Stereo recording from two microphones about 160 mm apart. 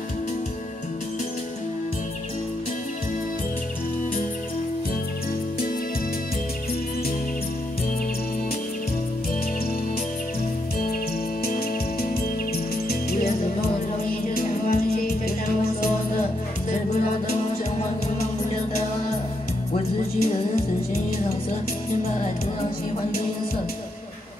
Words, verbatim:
我自己的人生鲜艳上色，先把爱涂上喜欢的颜色。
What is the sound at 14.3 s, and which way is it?
Music, 70° left (ahead or behind).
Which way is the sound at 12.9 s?
75° left (ahead or behind).